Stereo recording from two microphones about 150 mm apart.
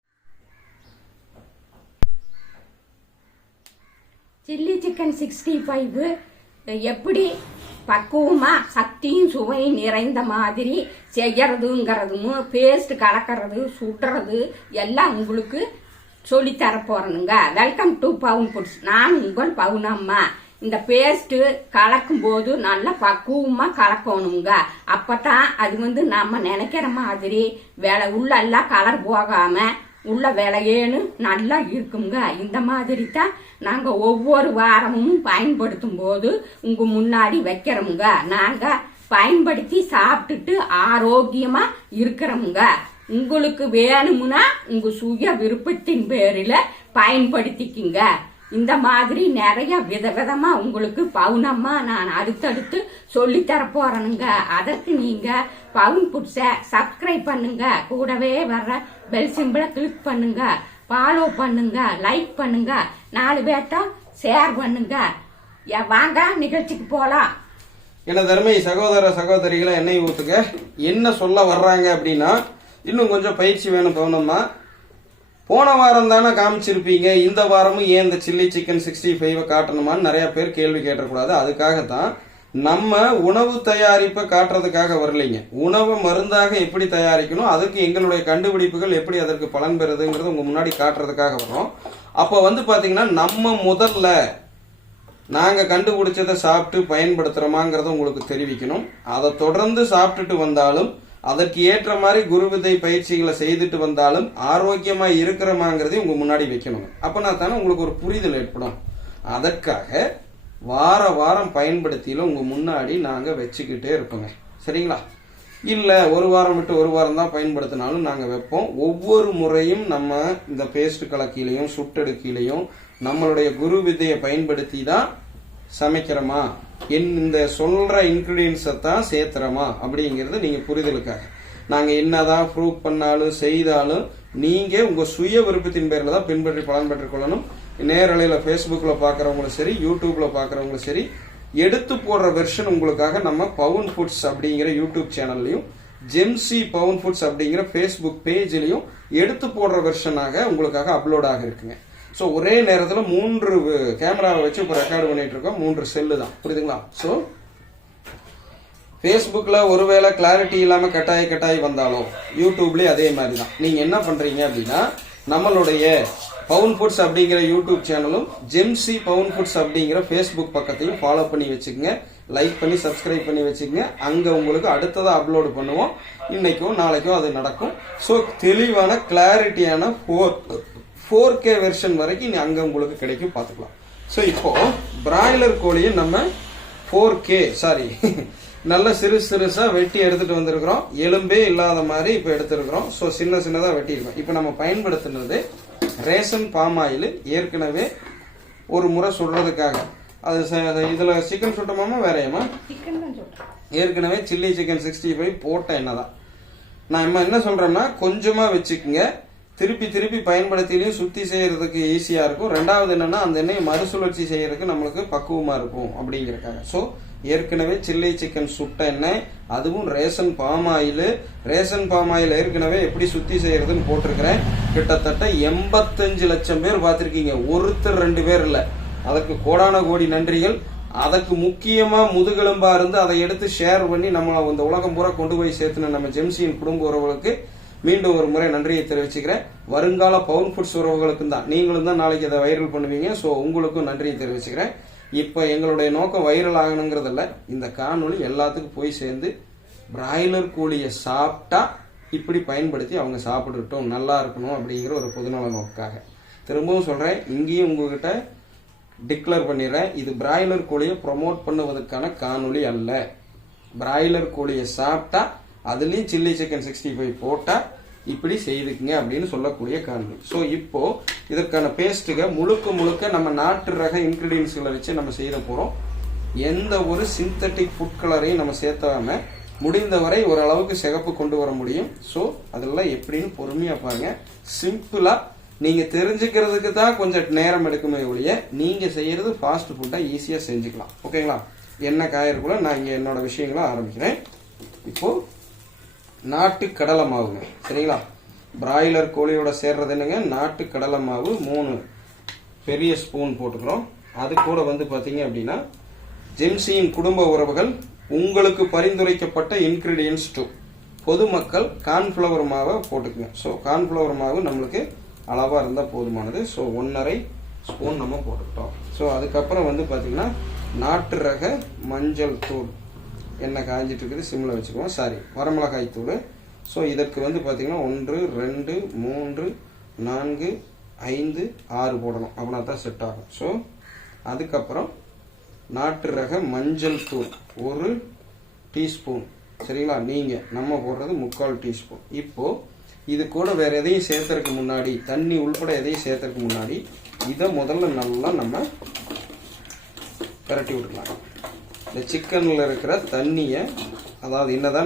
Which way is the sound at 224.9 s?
20° left (ahead or behind).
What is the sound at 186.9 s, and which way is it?
Speech, 20° left (ahead or behind).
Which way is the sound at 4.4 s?
15° left (ahead or behind).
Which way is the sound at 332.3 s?
20° left (ahead or behind).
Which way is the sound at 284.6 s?
20° left (ahead or behind).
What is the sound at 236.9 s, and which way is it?
Speech, 20° left (ahead or behind).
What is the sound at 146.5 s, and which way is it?
A man's voice, 20° left (ahead or behind).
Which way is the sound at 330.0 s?
20° left (ahead or behind).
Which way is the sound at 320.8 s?
20° left (ahead or behind).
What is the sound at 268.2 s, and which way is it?
Speech, 25° left (ahead or behind).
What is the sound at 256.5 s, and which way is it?
Speech, 20° left (ahead or behind).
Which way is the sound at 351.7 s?
20° left (ahead or behind).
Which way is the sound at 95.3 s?
20° left (ahead or behind).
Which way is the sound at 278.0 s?
20° left (ahead or behind).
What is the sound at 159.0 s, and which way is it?
A man's voice, 20° left (ahead or behind).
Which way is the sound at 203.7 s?
20° left (ahead or behind).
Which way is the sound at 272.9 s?
20° left (ahead or behind).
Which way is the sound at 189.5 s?
20° left (ahead or behind).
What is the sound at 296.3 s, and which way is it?
Speech, 20° left (ahead or behind).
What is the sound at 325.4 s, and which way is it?
A man's voice, 20° left (ahead or behind).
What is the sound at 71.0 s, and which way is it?
Speech, 25° left (ahead or behind).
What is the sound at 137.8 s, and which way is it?
Speech, 20° left (ahead or behind).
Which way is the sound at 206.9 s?
20° left (ahead or behind).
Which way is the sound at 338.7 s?
25° left (ahead or behind).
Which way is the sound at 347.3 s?
20° left (ahead or behind).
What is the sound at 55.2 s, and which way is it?
A woman's voice, 15° left (ahead or behind).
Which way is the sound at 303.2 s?
15° left (ahead or behind).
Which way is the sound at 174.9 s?
20° left (ahead or behind).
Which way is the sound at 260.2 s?
20° left (ahead or behind).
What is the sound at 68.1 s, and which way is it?
A man's voice, 20° left (ahead or behind).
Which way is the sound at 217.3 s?
20° left (ahead or behind).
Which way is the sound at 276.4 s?
25° left (ahead or behind).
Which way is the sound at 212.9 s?
20° left (ahead or behind).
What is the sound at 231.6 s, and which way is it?
A man's voice, 20° left (ahead or behind).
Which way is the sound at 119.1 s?
20° left (ahead or behind).